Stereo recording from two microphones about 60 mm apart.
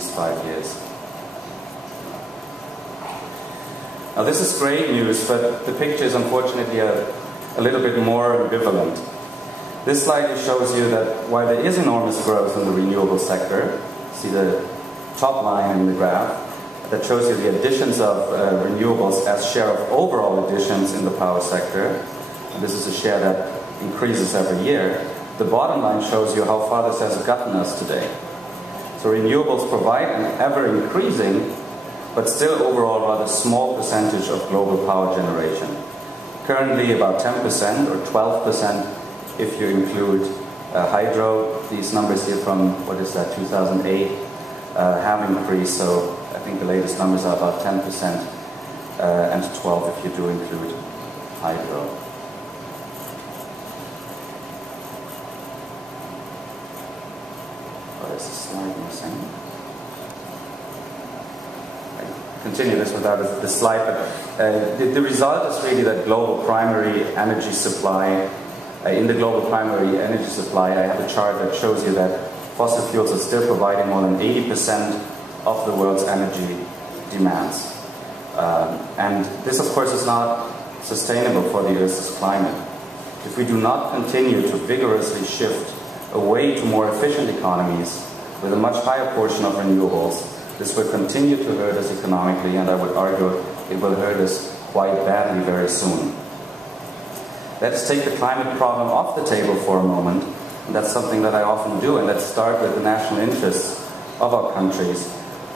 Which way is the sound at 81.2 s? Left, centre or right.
Centre.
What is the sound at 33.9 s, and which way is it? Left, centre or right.
A man's voice, centre.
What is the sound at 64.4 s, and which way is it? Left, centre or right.
A man's voice, right.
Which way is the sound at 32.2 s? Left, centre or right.
Right.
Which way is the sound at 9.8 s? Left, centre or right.
Right.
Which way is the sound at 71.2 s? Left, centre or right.
Right.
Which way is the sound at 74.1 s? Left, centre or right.
Right.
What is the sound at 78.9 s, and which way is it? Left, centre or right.
A man's voice, right.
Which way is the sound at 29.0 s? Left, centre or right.
Right.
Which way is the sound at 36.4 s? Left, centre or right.
Right.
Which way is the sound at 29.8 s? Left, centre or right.
Right.